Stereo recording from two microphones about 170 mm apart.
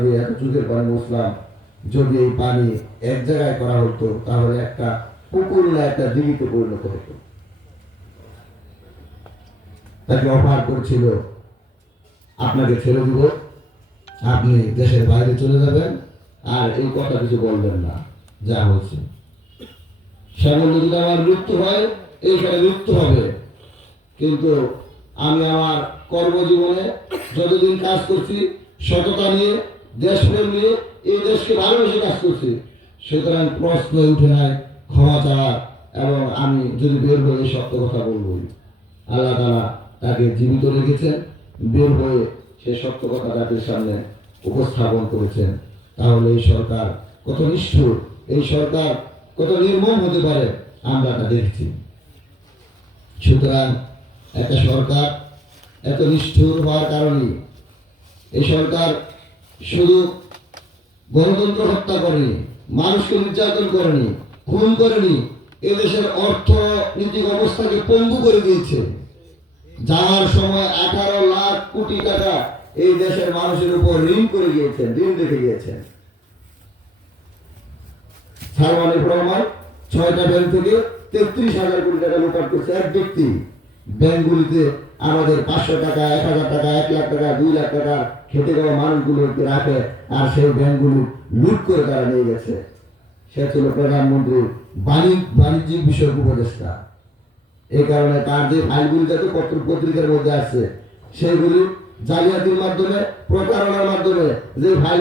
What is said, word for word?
এত যুগের পরে বুঝলাম যদি এই পানি এক জায়গায় করা হতো তাহলে একটা পুকুর না একটা দিঘিতে পরিণত হতো। তাকে অফার করেছিল আপনাকে ছেড়ে দিব, আপনি দেশের বাইরে চলে যাবেন আর এই কথা কিছু বলবেন না যা হয়েছে। সে বলল যদি আমার মৃত্যু হয় এইখানে মৃত্যু হবে, কিন্তু আমি আমার কর্মজীবনে যতদিন কাজ করছি সততা নিয়ে দেশপ্রেম নিয়ে এই দেশকে ভালোবেসে কাজ করছি, সুতরাং প্রশ্ন উঠে নাই ক্ষমা চাওয়ার, এবং আমি যদি বের হয়ে সত্য কথা বলবো। আল্লাহ তাআলা তাকে জীবিত রেখেছেন, বের হয়ে সে সত্য কথা জাতির সামনে উপস্থাপন করেছেন। তাহলে এই সরকার কত নিষ্ঠুর, এই সরকার কত নির্মম হতে পারে আমরা তা দেখছি। সুতরাং একটা সরকার এত নিষ্ঠুর হওয়ার কারণে এই সরকার শুধু গণতন্ত্র হত্যা করেনি, মানুষকে নির্যাতন করেনি, খুন করেনি, এদেশের অর্থনৈতিক অবস্থাকে পঙ্গু করে দিয়েছে। যাওয়ার সময় আঠারো লাখ কোটি টাকা এই দেশের মানুষের উপর ঋণ করে গিয়েছেন, ঋণ রেখে গিয়েছেন। সালমান রহমান ছয়টা ব্যাংক থেকে তেত্রিশ হাজার কোটি টাকা লুপাট করছে এক ব্যক্তি। ব্যাংকগুলিতে আমাদের পাঁচশো টাকা, এক হাজার টাকা, এক লাখ টাকা, দুই লাখ টাকা খেটে যাওয়া মানুষগুলোকে রাখে, আর সেই ব্যাংকগুলি লুট করে তারা নিয়ে গেছে। সে ছিল প্রধানমন্ত্রীর বাণিজ্যিক বিষয়ক উপদেষ্টা। এই কারণে তার যে ফাইলগুলি যাতে পত্র পত্রিকার মধ্যে আসছে সেগুলি জালিয়াতির মাধ্যমে, প্রতারণার মাধ্যমে যে ফাইল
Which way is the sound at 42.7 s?
35° left (ahead or behind).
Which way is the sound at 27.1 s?
35° left (ahead or behind).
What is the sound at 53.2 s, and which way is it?
Speech, 35° left (ahead or behind).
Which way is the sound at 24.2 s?
40° left (ahead or behind).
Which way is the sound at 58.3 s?
35° left (ahead or behind).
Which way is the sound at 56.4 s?
35° left (ahead or behind).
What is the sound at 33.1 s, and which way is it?
A man's voice, 35° left (ahead or behind).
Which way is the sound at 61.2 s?
30° left (ahead or behind).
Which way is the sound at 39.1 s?
40° left (ahead or behind).